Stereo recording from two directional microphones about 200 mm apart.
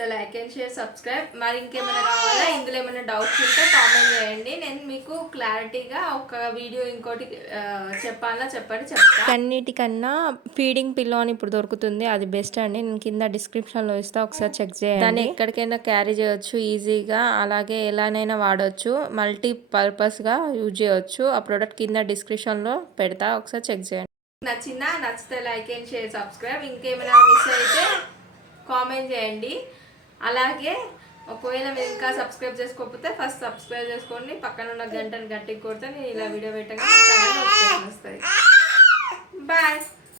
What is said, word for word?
Like and share subscribe. మరి ఇంకేమైనా కావాలా, ఇందులో ఏమైనా డౌట్స్ ఉంటే కామెంట్ చేయండి. నేను మీకు క్లారిటీగా ఒక వీడియో ఇంకోటి చెప్పాలా చెప్పండి చెప్తా. అన్నిటికన్నా ఫీడింగ్ పిల్లో అని ఇప్పుడు దొరుకుతుంది, అది బెస్ట్ అండి. నేను కింద డిస్క్రిప్షన్లో ఇస్తా, ఒకసారి చెక్ చేయండి. దాన్ని ఎక్కడికైనా క్యారీ చేయొచ్చు ఈజీగా, అలాగే ఎలానైనా వాడవచ్చు, మల్టీ పర్పస్గా యూజ్ చేయవచ్చు. ఆ ప్రోడక్ట్ కింద డిస్క్రిప్షన్లో పెడతా, ఒకసారి చెక్ చేయండి. నచ్చిందా? నచ్చితే లైక్ అండ్ షేర్ సబ్స్క్రైబ్. ఇంకేమైనా మిస్ అయితే కామెంట్ చేయండి. అలాగే ఒకవేళ మీరు ఇంకా సబ్స్క్రైబ్ చేసుకోకపోతే ఫస్ట్ సబ్స్క్రైబ్ చేసుకోండి, పక్కన ఉన్న గంటను గట్టికి కొడితే నేను ఇలా వీడియో పెట్టగా వస్తుంది. బాయ్.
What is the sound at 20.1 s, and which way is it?
Speech, 20° right (ahead or behind).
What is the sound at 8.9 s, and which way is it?
Speech, 15° right (ahead or behind).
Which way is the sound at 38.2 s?
10° right (ahead or behind).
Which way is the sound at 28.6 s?
Centre (ahead or behind).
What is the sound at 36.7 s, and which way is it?
Babbling, 15° right (ahead or behind).